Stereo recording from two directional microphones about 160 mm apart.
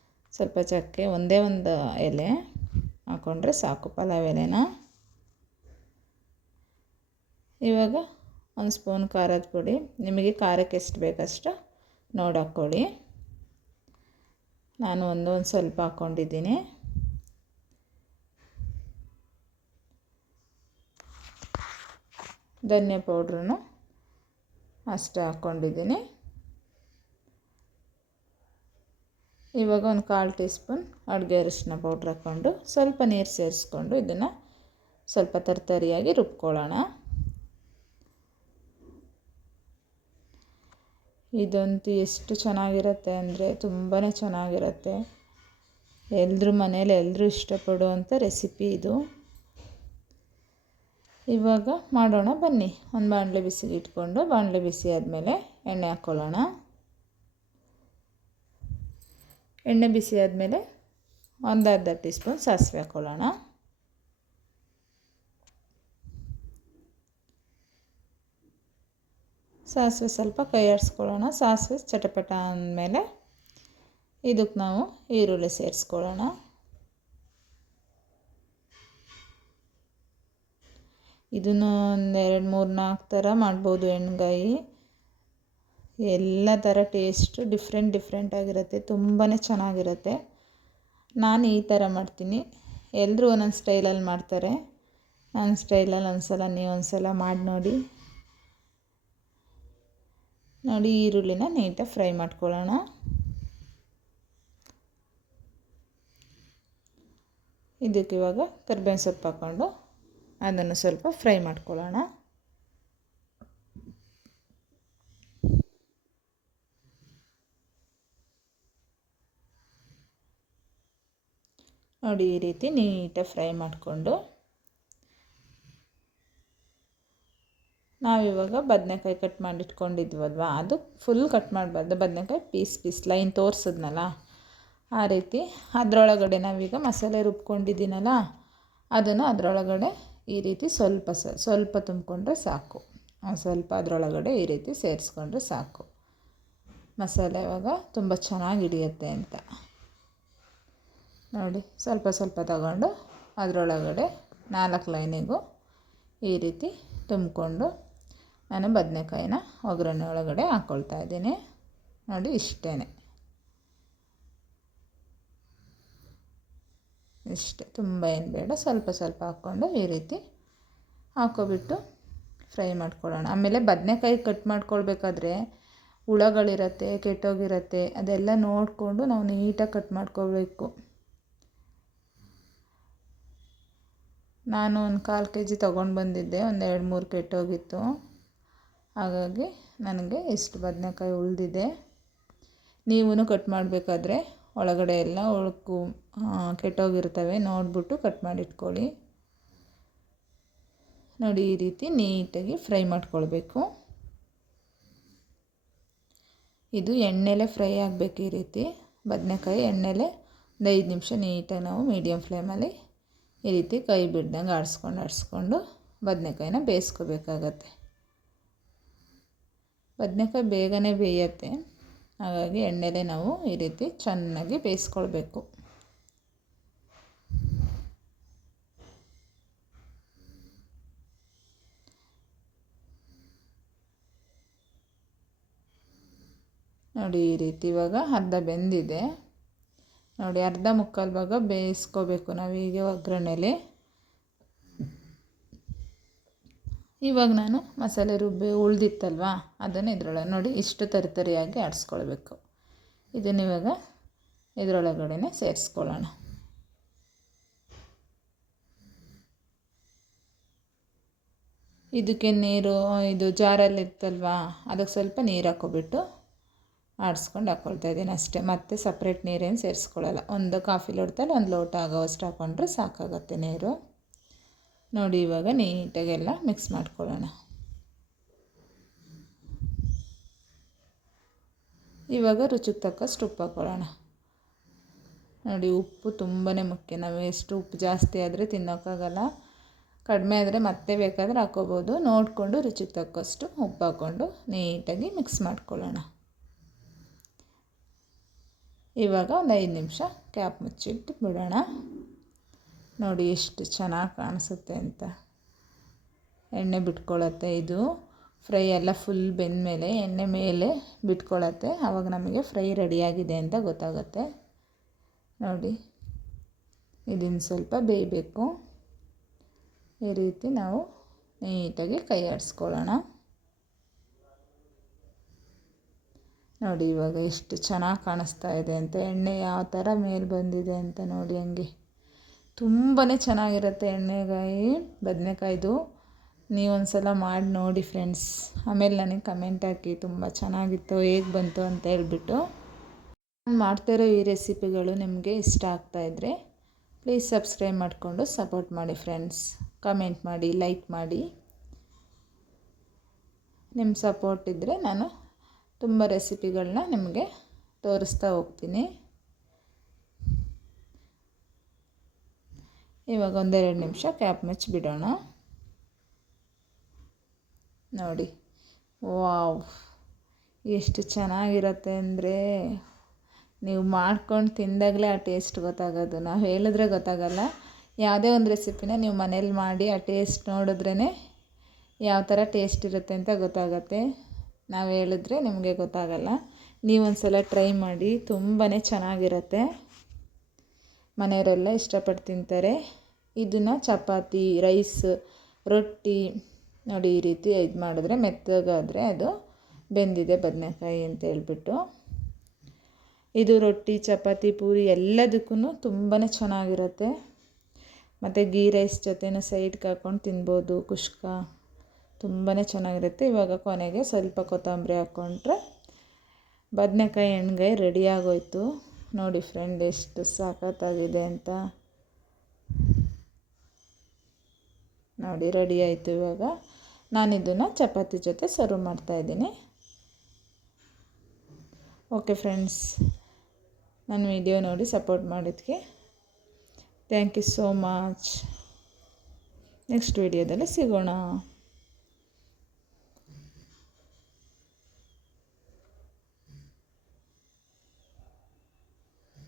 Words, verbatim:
ಸ್ವಲ್ಪ ಚಕ್ಕೆ, ಒಂದೇ ಒಂದು ಎಲೆ ಹಾಕ್ಕೊಂಡ್ರೆ ಸಾಕು ಪಲಾವ್ ಎಲೆನ. ಇವಾಗ ಒಂದು ಸ್ಪೂನ್ ಖಾರದ ಪುಡಿ, ನಿಮಗೆ ಖಾರಕ್ಕೆ ಎಷ್ಟು ಬೇಕಷ್ಟು ನೋಡಿ ಹಾಕ್ಕೊಳ್ಳಿ. ನಾನು ಒಂದೊಂದು ಸ್ವಲ್ಪ ಹಾಕ್ಕೊಂಡಿದ್ದೀನಿ. ಧನಿಯಾ ಪೌಡ್ರೂ ಅಷ್ಟು ಹಾಕ್ಕೊಂಡಿದ್ದೀನಿ. ಇವಾಗ ಒಂದು ಕಾಲು ಟೀ ಸ್ಪೂನ್ ಅಡುಗೆ ಅರಿಶಿನ ಪೌಡ್ರ್ ಹಾಕ್ಕೊಂಡು ಸ್ವಲ್ಪ ನೀರು ಸೇರಿಸ್ಕೊಂಡು ಇದನ್ನು ಸ್ವಲ್ಪ ತರ್ತರಿಯಾಗಿ ರುಬ್ಕೊಳ್ಳೋಣ. ಇದಂತೂ ಎಷ್ಟು ಚೆನ್ನಾಗಿರುತ್ತೆ ಅಂದರೆ ತುಂಬಾ ಚೆನ್ನಾಗಿರುತ್ತೆ. ಎಲ್ಲರೂ ಮನೇಲಿ ಎಲ್ಲರೂ ಇಷ್ಟಪಡುವಂಥ ರೆಸಿಪಿ ಇದು. ಇವಾಗ ಮಾಡೋಣ ಬನ್ನಿ. ಒಂದು ಬಾಣಲೆ ಬಿಸಿಗೆ ಇಟ್ಕೊಂಡು ಬಾಣಲೆ ಬಿಸಿ ಆದಮೇಲೆ ಎಣ್ಣೆ ಹಾಕ್ಕೊಳ್ಳೋಣ. ಎಣ್ಣೆ ಬಿಸಿ ಆದಮೇಲೆ ಒಂದು ಅರ್ಧ ಟೀ ಸ್ಪೂನ್ ಸಾಸಿವೆ ಹಾಕ್ಕೊಳ್ಳೋಣ. ಸಾಸಿವೆ ಸ್ವಲ್ಪ ಕೈ ಆಡಿಸ್ಕೊಳ್ಳೋಣ. ಸಾಸಿವೆ ಚಟಪಟ ಅಂದಮೇಲೆ ಇದಕ್ಕೆ ನಾವು ಈರುಳ್ಳಿ ಸೇರಿಸ್ಕೊಳ್ಳೋಣ. ಇದನ್ನು ಒಂದು ಎರಡು ಮೂರು ನಾಲ್ಕು ಥರ ಮಾಡ್ಬೋದು. ಎಣ್ಗಾಯಿ ಎಲ್ಲ ಥರ ಟೇಸ್ಟು ಡಿಫ್ರೆಂಟ್ ಡಿಫ್ರೆಂಟ್ ಆಗಿರುತ್ತೆ, ತುಂಬಾ ಚೆನ್ನಾಗಿರುತ್ತೆ. ನಾನು ಈ ಥರ ಮಾಡ್ತೀನಿ, ಎಲ್ಲರೂ ಒಂದೊಂದು ಸ್ಟೈಲಲ್ಲಿ ಮಾಡ್ತಾರೆ. ನನ್ನ ಸ್ಟೈಲಲ್ಲಿ ಒಂದು ಸಲ ನೀವು ಒಂದು ಸಲ ಮಾಡಿ ನೋಡಿ. ನೋಡಿ ಈರುಳ್ಳಿನ ನೀಟಾಗಿ ಫ್ರೈ ಮಾಡ್ಕೊಳ್ಳೋಣ. ಇದಕ್ಕೆ ಇವಾಗ ಕರಿಬೇವಿನ ಸೊಪ್ಪು ಹಾಕ್ಕೊಂಡು ಅದನ್ನು ಸ್ವಲ್ಪ ಫ್ರೈ ಮಾಡ್ಕೊಳ್ಳೋಣ. ನೋಡಿ ಈ ರೀತಿ ನೀಟಾಗಿ ಫ್ರೈ ಮಾಡಿಕೊಂಡು ನಾವಿವಾಗ ಬದನೆಕಾಯಿ ಕಟ್ ಮಾಡಿಟ್ಕೊಂಡಿದ್ವಲ್ವ, ಅದು ಫುಲ್ ಕಟ್ ಮಾಡಬಾರ್ದು. ಬದನೆಕಾಯಿ ಪೀಸ್ ಪೀಸ್ ಲೈನ್ ತೋರಿಸಿದ್ನಲ್ಲ ಆ ರೀತಿ ಅದರೊಳಗಡೆ ನಾವೀಗ ಮಸಾಲೆ ರುಬ್ಕೊಂಡಿದ್ದೀನಲ್ಲ ಅದನ್ನು ಅದರೊಳಗಡೆ ಈ ರೀತಿ ಸ್ವಲ್ಪ ಸ ಸ್ವಲ್ಪ ತುಂಬಿಕೊಂಡ್ರೆ ಸಾಕು. ಸ್ವಲ್ಪ ಅದರೊಳಗಡೆ ಈ ರೀತಿ ಸೇರಿಸ್ಕೊಂಡ್ರೆ ಸಾಕು. ಮಸಾಲೆ ಇವಾಗ ತುಂಬ ಚೆನ್ನಾಗಿ ಹಿಡಿಯುತ್ತೆ ಅಂತ ನೋಡಿ. ಸ್ವಲ್ಪ ಸ್ವಲ್ಪ ತಗೊಂಡು ಅದರೊಳಗಡೆ ನಾಲ್ಕು ಲೈನಿಗೂ ಈ ರೀತಿ ತುಂಬಿಕೊಂಡು ನಾನು ಬದನೆಕಾಯಿನ ಒಗ್ಗರಣೆ ಒಳಗಡೆ ಹಾಕ್ಕೊಳ್ತಾ ಇದ್ದೀನಿ. ನೋಡಿ ಇಷ್ಟೇ, ಇಷ್ಟೇ, ತುಂಬ ಏನು ಬೇಡ. ಸ್ವಲ್ಪ ಸ್ವಲ್ಪ ಹಾಕ್ಕೊಂಡು ಈ ರೀತಿ ಹಾಕ್ಕೊಬಿಟ್ಟು ಫ್ರೈ ಮಾಡ್ಕೊಳ್ಳೋಣ. ಆಮೇಲೆ ಬದನೆಕಾಯಿ ಕಟ್ ಮಾಡ್ಕೊಳ್ಬೇಕಾದ್ರೆ ಹುಳಗಳಿರುತ್ತೆ, ಕೆಟ್ಟೋಗಿರುತ್ತೆ, ಅದೆಲ್ಲ ನೋಡಿಕೊಂಡು ನಾವು ನೀಟಾಗಿ ಕಟ್ ಮಾಡ್ಕೋಬೇಕು. ನಾನು ಒಂದು ಕಾಲು ಕೆ ಜಿ ತೊಗೊಂಡು ಬಂದಿದ್ದೆ, ಒಂದು ಎರಡು ಮೂರು ಕೆಟ್ಟೋಗಿತ್ತು. ಹಾಗಾಗಿ ನನಗೆ ಇಷ್ಟು ಬದನೆಕಾಯಿ ಉಳಿದಿದೆ. ನೀವೂ ಕಟ್ ಮಾಡಬೇಕಾದ್ರೆ ಒಳಗಡೆ ಎಲ್ಲ ಉಳುಕು ಕೆಟ್ಟೋಗಿರ್ತವೆ, ನೋಡಿಬಿಟ್ಟು ಕಟ್ ಮಾಡಿಟ್ಕೊಳ್ಳಿ. ನೋಡಿ ಈ ರೀತಿ ನೀಟಾಗಿ ಫ್ರೈ ಮಾಡ್ಕೊಳ್ಬೇಕು. ಇದು ಎಣ್ಣೆಲೆ ಫ್ರೈ ಆಗಬೇಕು. ಈ ರೀತಿ ಬದನೆಕಾಯಿ ಎಣ್ಣೆಲೆ ಒಂದು ಐದು ನಿಮಿಷ ನೀಟಾಗಿ ನಾವು ಮೀಡಿಯಮ್ ಫ್ಲೇಮಲ್ಲಿ ಈ ರೀತಿ ಕೈ ಬಿಡ್ದಂಗೆ ಆಡಿಸ್ಕೊಂಡು ಆಡಿಸ್ಕೊಂಡು ಬದನೆಕಾಯಿನ ಬೇಯಿಸ್ಕೋಬೇಕಾಗತ್ತೆ. ಬದನೆಕಾಯಿ ಬೇಗನೆ ಬೇಯುತ್ತೆ, ಹಾಗಾಗಿ ಎಣ್ಣೆಲೆ ನಾವು ಈ ರೀತಿ ಚೆನ್ನಾಗಿ ಬೇಯಿಸ್ಕೊಳ್ಬೇಕು. ನೋಡಿ ಈ ರೀತಿ ಇವಾಗ ಅರ್ಧ ಬೆಂದಿದೆ ನೋಡಿ. ಅರ್ಧ ಮುಕ್ಕಾಲು ಭಾಗ ಬೇಯಿಸ್ಕೋಬೇಕು ನಾವು ಹೀಗೆ ಒಗ್ಗರಣೆಲಿ. ಇವಾಗ ನಾನು ಮಸಾಲೆ ರುಬ್ಬಿ ಉಳಿದಿತ್ತಲ್ವ ಅದನ್ನು ಇದರೊಳಗೆ ನೋಡಿ ಇಷ್ಟು ತರಿತರಿಯಾಗಿ ಆಡಿಸ್ಕೊಳ್ಬೇಕು. ಇದನ್ನು ಇವಾಗ ಇದರೊಳಗಡೆ ಸೇರಿಸ್ಕೊಳ್ಳೋಣ. ಇದಕ್ಕೆ ನೀರು ಇದು ಜಾರಲ್ಲಿ ಇತ್ತಲ್ವ ಅದಕ್ಕೆ ಸ್ವಲ್ಪ ನೀರು ಹಾಕ್ಕೊಬಿಟ್ಟು ಆಡಿಸ್ಕೊಂಡು ಹಾಕ್ಕೊಳ್ತಾ ಇದ್ದೀನಿ ಅಷ್ಟೇ. ಮತ್ತು ಸಪ್ರೇಟ್ ನೀರೇನು ಸೇರಿಸ್ಕೊಳ್ಳಲ್ಲ. ಒಂದು ಕಾಫಿ ಲೋಟದಲ್ಲಿ ಒಂದು ಲೋಟ ಆಗೋವಷ್ಟು ಹಾಕ್ಕೊಂಡ್ರೆ ಸಾಕಾಗತ್ತೆ ನೀರು. ನೋಡಿ ಇವಾಗ ನೀಟಾಗೆಲ್ಲ ಮಿಕ್ಸ್ ಮಾಡ್ಕೊಳ್ಳೋಣ. ಇವಾಗ ರುಚಿಗೆ ತಕ್ಕಷ್ಟು ಉಪ್ಪು ಹಾಕ್ಕೊಳ್ಳೋಣ. ನೋಡಿ ಉಪ್ಪು ತುಂಬಾ ಮುಖ್ಯ. ನಾವು ಎಷ್ಟು ಉಪ್ಪು ಜಾಸ್ತಿ ಆದರೆ ತಿನ್ನೋಕ್ಕಾಗಲ್ಲ, ಕಡಿಮೆ ಆದರೆ ಮತ್ತೆ ಬೇಕಾದರೆ ಹಾಕ್ಕೋಬೋದು. ನೋಡಿಕೊಂಡು ರುಚಿಗೆ ತಕ್ಕಷ್ಟು ಉಪ್ಪು ಹಾಕ್ಕೊಂಡು ನೀಟಾಗಿ ಮಿಕ್ಸ್ ಮಾಡ್ಕೊಳ್ಳೋಣ. ಇವಾಗ ಒಂದು ಐದು ನಿಮಿಷ ಕ್ಯಾಪ್ ಮುಚ್ಚಿಟ್ಟು ಬಿಡೋಣ. ನೋಡಿ ಎಷ್ಟು ಚೆನ್ನಾಗಿ ಕಾಣಿಸುತ್ತೆ ಅಂತ. ಎಣ್ಣೆ ಬಿಟ್ಕೊಳ್ಳುತ್ತೆ. ಇದು ಫ್ರೈ ಎಲ್ಲ ಫುಲ್ ಬೆಂದಮೇಲೆ ಎಣ್ಣೆ ಮೇಲೆ ಬಿಟ್ಕೊಳ್ಳುತ್ತೆ. ಆವಾಗ ನಮಗೆ ಫ್ರೈ ರೆಡಿಯಾಗಿದೆ ಅಂತ ಗೊತ್ತಾಗುತ್ತೆ. ನೋಡಿ ಇದನ್ನು ಸ್ವಲ್ಪ ಬೇಯಬೇಕು. ಈ ರೀತಿ ನಾವು ನೀಟಾಗಿ ಕೈ ಆಡಿಸ್ಕೊಳ್ಳೋಣ. ನೋಡಿ ಇವಾಗ ಎಷ್ಟು ಚೆನ್ನಾಗಿ ಕಾಣಿಸ್ತಾ ಇದೆ ಅಂತ. ಎಣ್ಣೆ ಯಾವ ಥರ ಮೇಲೆ ಬಂದಿದೆ ಅಂತ ನೋಡಿ. ಹಂಗೆ ತುಂಬಾ ಚೆನ್ನಾಗಿರುತ್ತೆ ಎಣ್ಣೆಗಾಯಿ ಬದನೆಕಾಯ್ದು. ನೀವೊಂದು ಸಲ ಮಾಡಿ ನೋಡಿ ಫ್ರೆಂಡ್ಸ್. ಆಮೇಲೆ ನನಗೆ ಕಮೆಂಟ್ ಹಾಕಿ ತುಂಬ ಚೆನ್ನಾಗಿತ್ತು ಹೇಗೆ ಬಂತು ಅಂತ ಹೇಳ್ಬಿಟ್ಟು. ನಾನು ಮಾಡ್ತಾಯಿರೋ ಈ ರೆಸಿಪಿಗಳು ನಿಮಗೆ ಇಷ್ಟ ಆಗ್ತಾಯಿದ್ರೆ ಪ್ಲೀಸ್ ಸಬ್ಸ್ಕ್ರೈಬ್ ಮಾಡಿಕೊಂಡು ಸಪೋರ್ಟ್ ಮಾಡಿ ಫ್ರೆಂಡ್ಸ್. ಕಮೆಂಟ್ ಮಾಡಿ, ಲೈಕ್ ಮಾಡಿ. ನಿಮ್ಮ ಸಪೋರ್ಟ್ ಇದ್ದರೆ ನಾನು ತುಂಬ ರೆಸಿಪಿಗಳನ್ನ ನಿಮಗೆ ತೋರಿಸ್ತಾ ಹೋಗ್ತೀನಿ. ಇವಾಗ ಒಂದೆರಡು ನಿಮಿಷ ಕ್ಯಾಪ್ ಮುಚ್ಚಿ ಬಿಡೋಣ. ನೋಡಿ ವಾವ್ ಎಷ್ಟು ಚೆನ್ನಾಗಿರುತ್ತೆ ಅಂದರೆ ನೀವು ಮಾಡ್ಕೊಂಡು ತಿಂದಾಗಲೇ ಆ ಟೇಸ್ಟ್ ಗೊತ್ತಾಗೋದು. ನಾವು ಹೇಳಿದ್ರೆ ಗೊತ್ತಾಗಲ್ಲ. ಯಾವುದೇ ಒಂದು ರೆಸಿಪಿನ ನೀವು ಮನೇಲಿ ಮಾಡಿ ಆ ಟೇಸ್ಟ್ ನೋಡಿದ್ರೇ ಯಾವ ಥರ ಟೇಸ್ಟ್ ಇರುತ್ತೆ ಅಂತ ಗೊತ್ತಾಗತ್ತೆ. ನಾವು ಹೇಳಿದ್ರೆ ನಿಮಗೆ ಗೊತ್ತಾಗಲ್ಲ. ನೀವೊಂದು ಸಲ ಟ್ರೈ ಮಾಡಿ, ತುಂಬಾ ಚೆನ್ನಾಗಿರುತ್ತೆ. ಮನೆಯವರೆಲ್ಲ ಇಷ್ಟಪಟ್ಟು ತಿಂತಾರೆ. ಇದನ್ನು ಚಪಾತಿ, ರೈಸ್, ರೊಟ್ಟಿ ನೋಡಿ ಈ ರೀತಿ ಇದು ಮಾಡಿದ್ರೆ ಮೆತ್ತಗಾದರೆ ಅದು ಬೆಂದಿದೆ ಬದನೆಕಾಯಿ ಅಂತ ಹೇಳ್ಬಿಟ್ಟು. ಇದು ರೊಟ್ಟಿ, ಚಪಾತಿ, ಪೂರಿ ಎಲ್ಲದಕ್ಕೂ ತುಂಬಾ ಚೆನ್ನಾಗಿರುತ್ತೆ. ಮತ್ತು ಗೀ ರೈಸ್ ಜೊತೆನೂ ಸೈಡ್ಗೆ ಹಾಕ್ಕೊಂಡು ತಿನ್ಬೋದು. ಕುಷ್ಕ ತುಂಬಾ ಚೆನ್ನಾಗಿರುತ್ತೆ. ಇವಾಗ ಕೊನೆಗೆ ಸ್ವಲ್ಪ ಕೊತ್ತಂಬರಿ ಹಾಕ್ಕೊಂಡ್ರೆ ಬದನೆಕಾಯಿ ಎಣ್ಗಾಯಿ ರೆಡಿ ಆಗೋಯ್ತು. ನೋಡಿ ಫ್ರೆಂಡ್ ಎಷ್ಟು ಸಖತ್ತಾಗಿದೆ ಅಂತ. ನೋಡಿ ರೆಡಿ ಆಯಿತು. ಇವಾಗ ನಾನು ಇದನ್ನು ಚಪಾತಿ ಜೊತೆ ಸರ್ವ್ ಮಾಡ್ತಾಯಿದ್ದೀನಿ. ಓಕೆ ಫ್ರೆಂಡ್ಸ್, ನನ್ನ ವಿಡಿಯೋ ನೋಡಿ ಸಪೋರ್ಟ್ ಮಾಡಿದ್ದಕ್ಕೆ thank you so much. Next ವಿಡಿಯೋದಲ್ಲಿ ಸಿಗೋಣ.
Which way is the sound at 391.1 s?
30° right (ahead or behind).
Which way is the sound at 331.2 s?
25° right (ahead or behind).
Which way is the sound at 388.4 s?
30° right (ahead or behind).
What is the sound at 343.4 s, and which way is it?
Speech, 30° right (ahead or behind).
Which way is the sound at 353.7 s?
35° right (ahead or behind).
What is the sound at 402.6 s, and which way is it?
Speech, 35° right (ahead or behind).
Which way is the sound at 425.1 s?
15° right (ahead or behind).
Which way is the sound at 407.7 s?
40° right (ahead or behind).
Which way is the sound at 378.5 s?
30° right (ahead or behind).